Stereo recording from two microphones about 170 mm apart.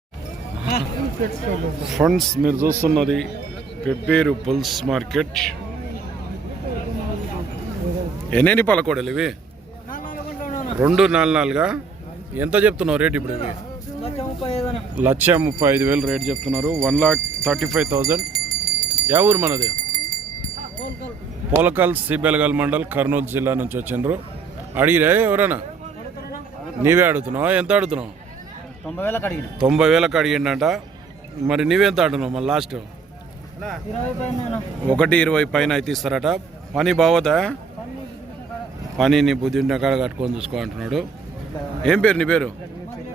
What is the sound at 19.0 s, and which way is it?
Speech, 10° right (ahead or behind).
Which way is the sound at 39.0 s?
Centre (ahead or behind).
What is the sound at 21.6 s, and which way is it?
A man's voice, 10° right (ahead or behind).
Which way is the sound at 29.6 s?
5° right (ahead or behind).